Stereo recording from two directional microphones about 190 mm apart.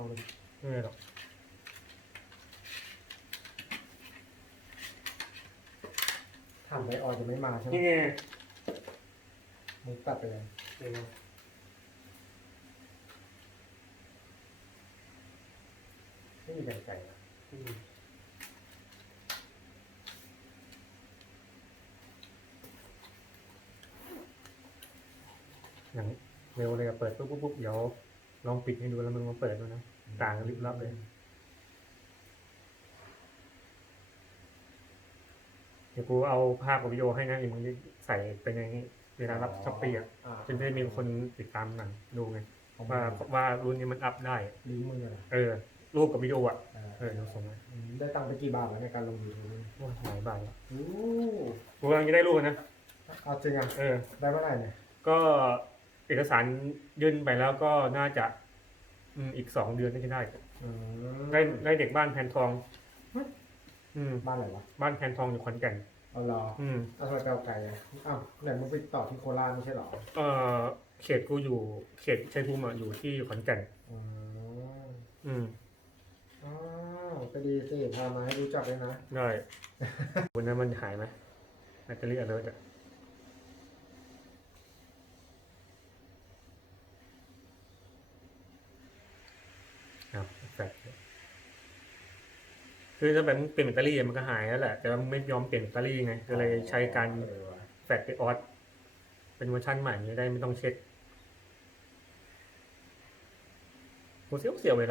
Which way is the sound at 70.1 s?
5° right (ahead or behind).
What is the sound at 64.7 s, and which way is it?
Speech, 10° right (ahead or behind).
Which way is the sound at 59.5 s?
10° right (ahead or behind).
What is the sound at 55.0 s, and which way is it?
Speech, 10° right (ahead or behind).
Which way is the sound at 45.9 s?
5° right (ahead or behind).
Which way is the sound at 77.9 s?
35° left (ahead or behind).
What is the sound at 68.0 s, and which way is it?
Speech, 35° left (ahead or behind).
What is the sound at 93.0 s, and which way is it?
Speech, 5° right (ahead or behind).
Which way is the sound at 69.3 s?
35° left (ahead or behind).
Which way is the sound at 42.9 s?
10° right (ahead or behind).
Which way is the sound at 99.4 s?
10° right (ahead or behind).